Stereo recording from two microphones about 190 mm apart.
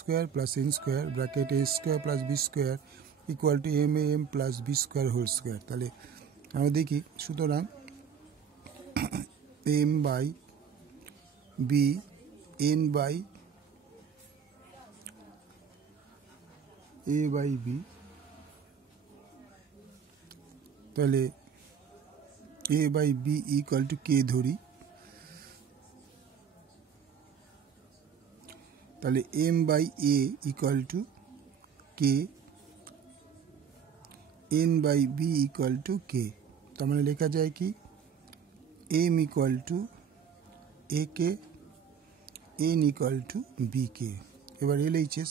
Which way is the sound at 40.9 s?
50° right (ahead or behind).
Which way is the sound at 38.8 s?
50° right (ahead or behind).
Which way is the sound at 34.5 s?
50° right (ahead or behind).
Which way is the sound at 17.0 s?
40° right (ahead or behind).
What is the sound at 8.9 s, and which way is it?
Burping, 55° right (ahead or behind).